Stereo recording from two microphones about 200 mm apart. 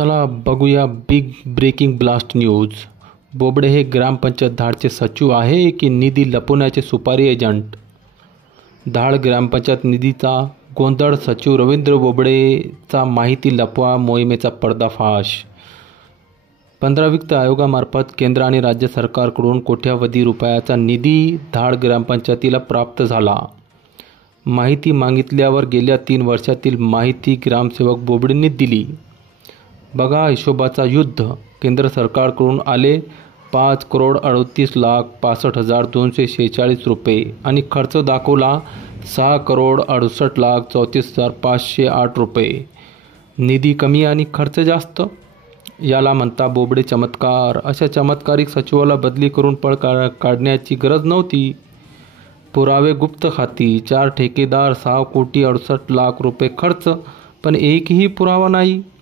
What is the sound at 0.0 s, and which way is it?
A man's voice, 45° right (ahead or behind).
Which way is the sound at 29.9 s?
45° right (ahead or behind).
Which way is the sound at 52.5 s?
45° right (ahead or behind).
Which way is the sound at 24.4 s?
40° right (ahead or behind).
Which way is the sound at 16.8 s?
40° right (ahead or behind).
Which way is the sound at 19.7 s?
40° right (ahead or behind).